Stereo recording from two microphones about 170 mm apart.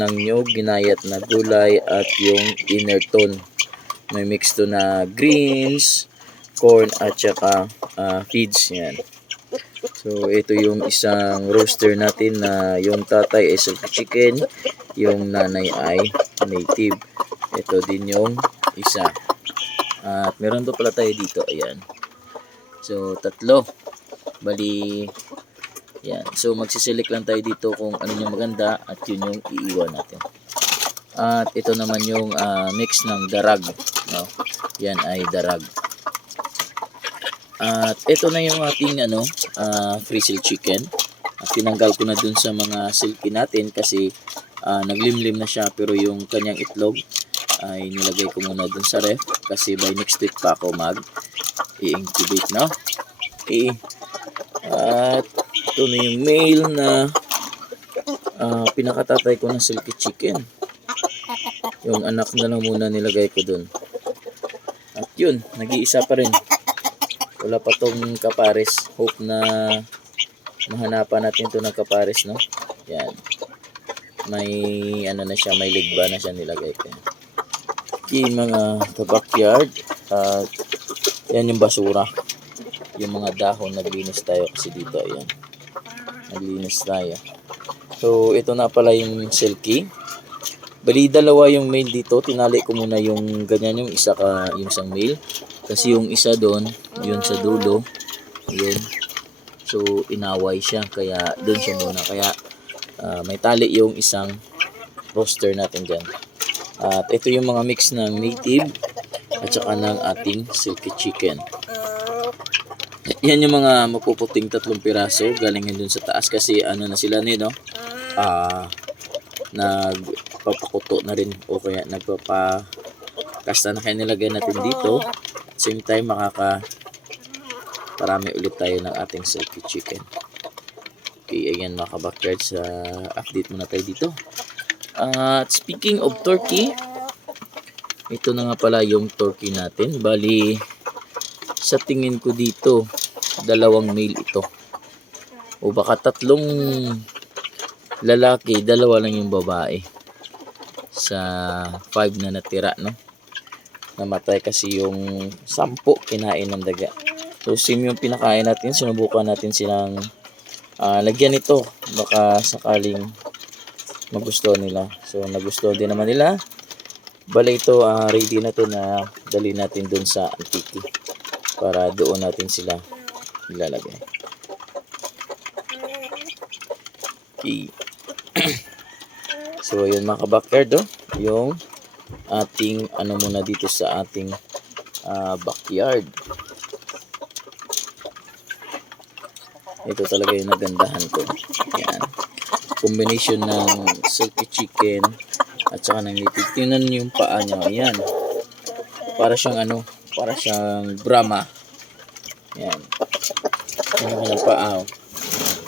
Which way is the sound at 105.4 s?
Centre (ahead or behind).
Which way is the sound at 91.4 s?
10° right (ahead or behind).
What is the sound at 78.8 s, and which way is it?
Speech, 10° right (ahead or behind).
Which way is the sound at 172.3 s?
30° right (ahead or behind).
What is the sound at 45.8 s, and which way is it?
Speech, 5° right (ahead or behind).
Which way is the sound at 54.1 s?
55° right (ahead or behind).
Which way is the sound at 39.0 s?
5° right (ahead or behind).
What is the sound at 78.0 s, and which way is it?
Speech, 20° right (ahead or behind).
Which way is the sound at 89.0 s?
30° right (ahead or behind).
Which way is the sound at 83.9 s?
35° right (ahead or behind).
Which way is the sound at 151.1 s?
5° right (ahead or behind).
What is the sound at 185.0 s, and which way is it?
Speech, 5° left (ahead or behind).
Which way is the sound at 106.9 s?
Centre (ahead or behind).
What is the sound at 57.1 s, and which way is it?
Mechanisms, 15° right (ahead or behind).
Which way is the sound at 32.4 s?
Centre (ahead or behind).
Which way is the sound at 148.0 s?
5° right (ahead or behind).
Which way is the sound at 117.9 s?
15° right (ahead or behind).